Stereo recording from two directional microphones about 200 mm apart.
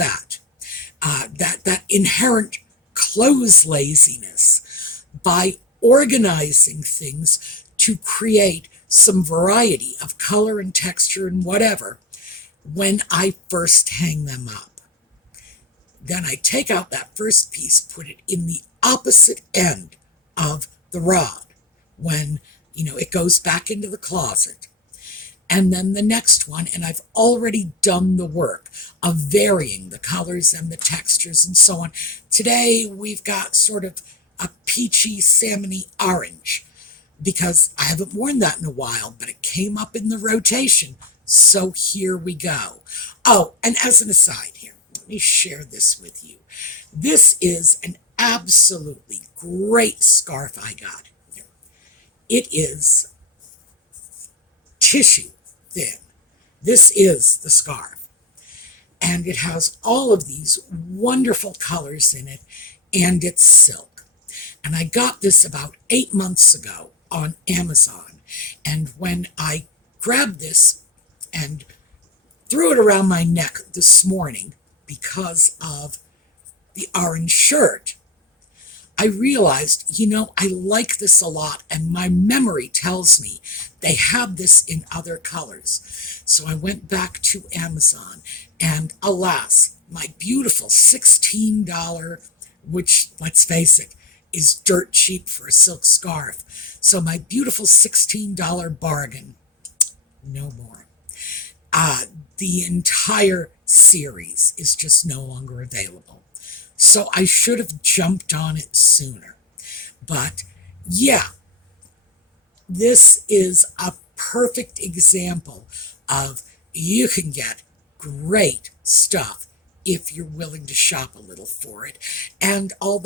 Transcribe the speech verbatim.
that, uh, that, that inherent close laziness by organizing things to create some variety of color and texture and whatever when I first hang them up. Then I take out that first piece, put it in the opposite end of the rod when, you know, it goes back into the closet. And then the next one, and I've already done the work of varying the colors and the textures and so on. Today we've got sort of a peachy, salmony orange because I haven't worn that in a while, but it came up in the rotation. So here we go. Oh, and as an aside here, let me share this with you. This is an absolutely great scarf I got here. It is tissue thin. This is the scarf. And it has all of these wonderful colors in it, and it's silk. And I got this about eight months ago on Amazon. And when I grabbed this and threw it around my neck this morning because of the orange shirt, I realized, you know, I like this a lot, and my memory tells me they have this in other colors. So I went back to Amazon, and alas, my beautiful sixteen dollars, which, let's face it, is dirt cheap for a silk scarf. So my beautiful sixteen dollars bargain, no more. Uh, the entire series is just no longer available. So I should have jumped on it sooner. But yeah, this is a perfect example of you can get great stuff if you're willing to shop a little for it. And although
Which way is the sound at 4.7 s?
45° left (ahead or behind).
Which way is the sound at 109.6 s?
45° left (ahead or behind).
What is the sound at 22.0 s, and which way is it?
Speech, 50° left (ahead or behind).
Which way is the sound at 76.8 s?
45° left (ahead or behind).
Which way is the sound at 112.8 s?
45° left (ahead or behind).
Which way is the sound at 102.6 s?
45° left (ahead or behind).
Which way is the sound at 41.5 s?
45° left (ahead or behind).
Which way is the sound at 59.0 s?
45° left (ahead or behind).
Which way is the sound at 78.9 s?
45° left (ahead or behind).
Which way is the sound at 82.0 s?
45° left (ahead or behind).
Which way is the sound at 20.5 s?
50° left (ahead or behind).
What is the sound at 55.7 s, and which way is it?
Speech, 45° left (ahead or behind).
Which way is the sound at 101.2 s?
45° left (ahead or behind).